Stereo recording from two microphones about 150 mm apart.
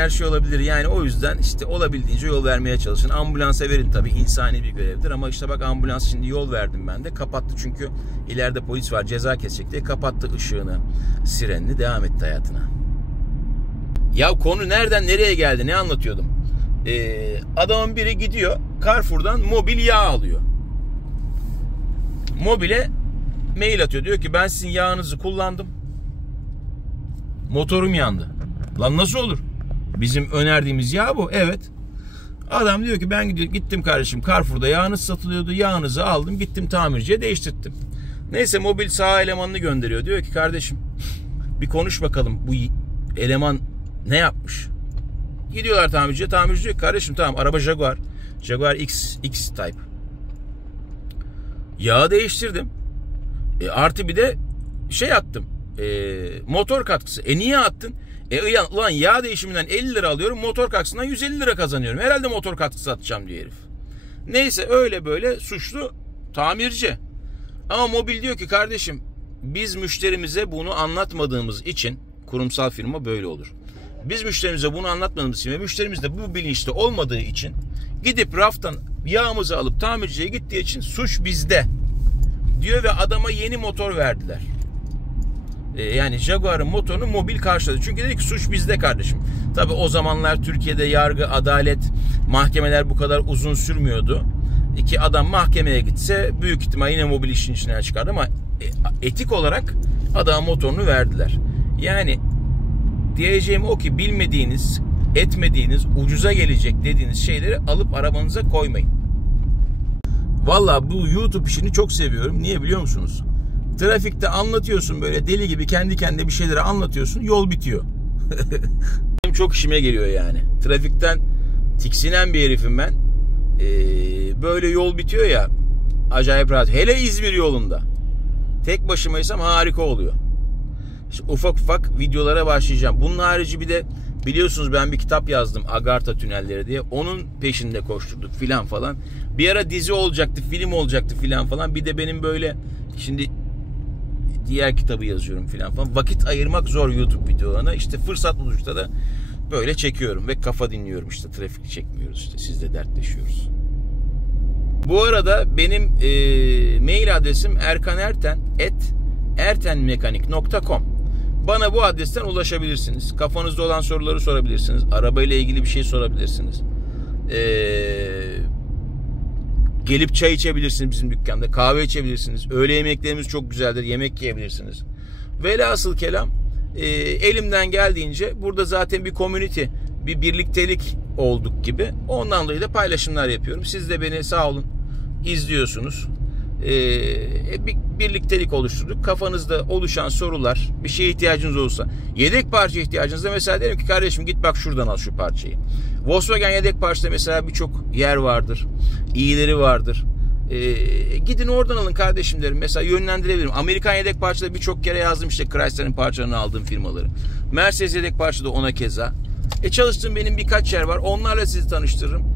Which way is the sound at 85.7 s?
10° right (ahead or behind).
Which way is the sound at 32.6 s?
15° right (ahead or behind).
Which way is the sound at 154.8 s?
10° right (ahead or behind).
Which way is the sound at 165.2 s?
15° right (ahead or behind).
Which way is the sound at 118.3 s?
20° right (ahead or behind).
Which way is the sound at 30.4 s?
5° right (ahead or behind).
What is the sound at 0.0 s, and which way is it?
Speech, 10° right (ahead or behind).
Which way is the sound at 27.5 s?
10° right (ahead or behind).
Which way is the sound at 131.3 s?
15° right (ahead or behind).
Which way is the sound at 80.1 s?
20° right (ahead or behind).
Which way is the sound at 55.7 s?
10° right (ahead or behind).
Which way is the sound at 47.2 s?
10° right (ahead or behind).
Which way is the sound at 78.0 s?
15° right (ahead or behind).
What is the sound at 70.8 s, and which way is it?
A man's voice, 20° right (ahead or behind).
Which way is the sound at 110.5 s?
15° right (ahead or behind).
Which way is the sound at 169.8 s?
15° right (ahead or behind).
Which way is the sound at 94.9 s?
15° right (ahead or behind).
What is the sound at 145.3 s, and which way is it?
Speech, 15° right (ahead or behind).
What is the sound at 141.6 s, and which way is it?
Speech, 15° right (ahead or behind).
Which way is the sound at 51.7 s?
10° right (ahead or behind).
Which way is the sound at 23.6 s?
5° right (ahead or behind).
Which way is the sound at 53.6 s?
10° right (ahead or behind).